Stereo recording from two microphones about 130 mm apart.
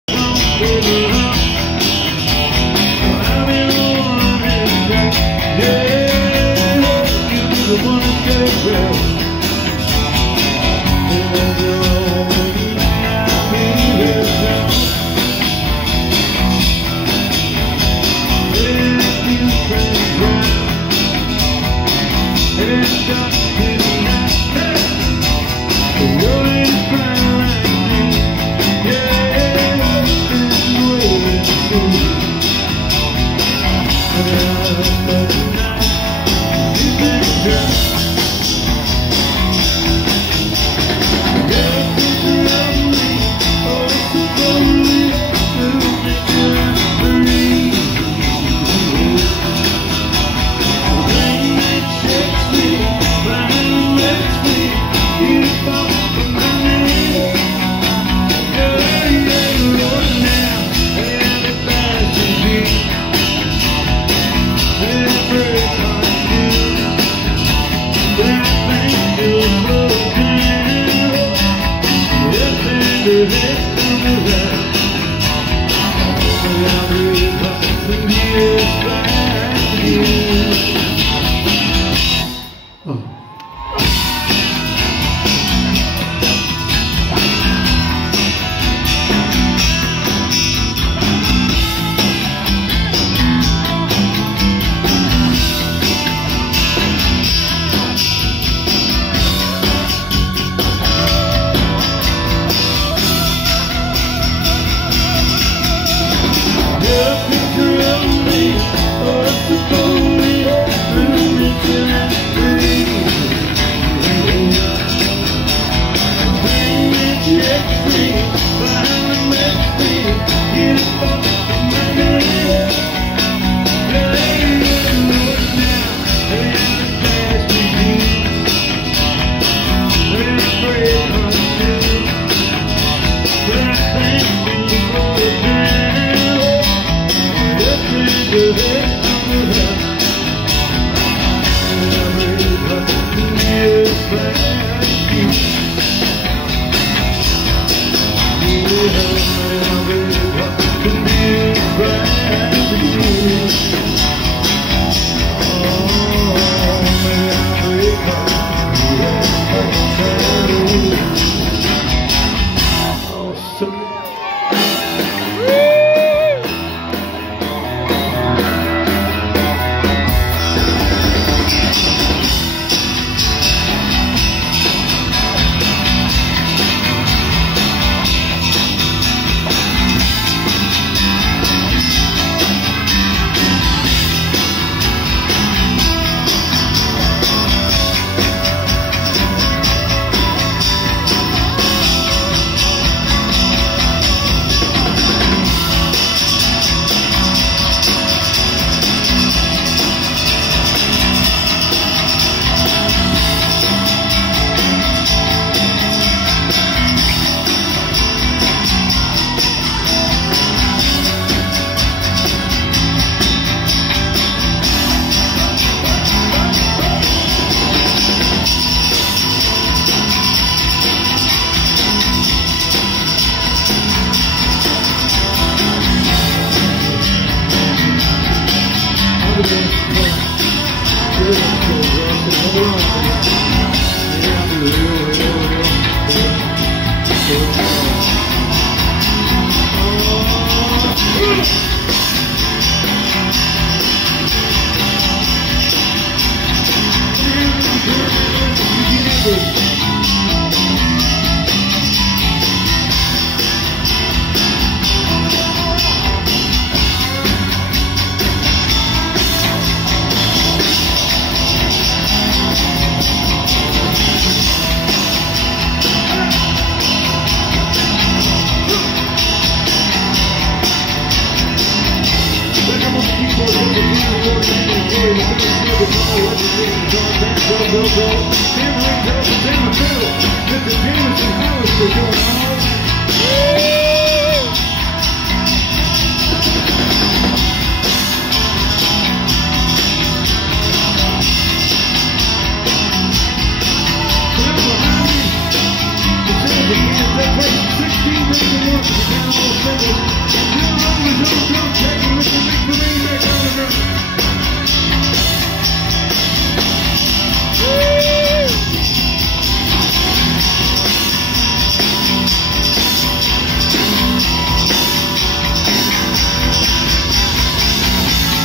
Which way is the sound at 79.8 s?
50° right (ahead or behind).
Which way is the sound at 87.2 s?
55° right (ahead or behind).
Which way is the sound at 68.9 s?
50° right (ahead or behind).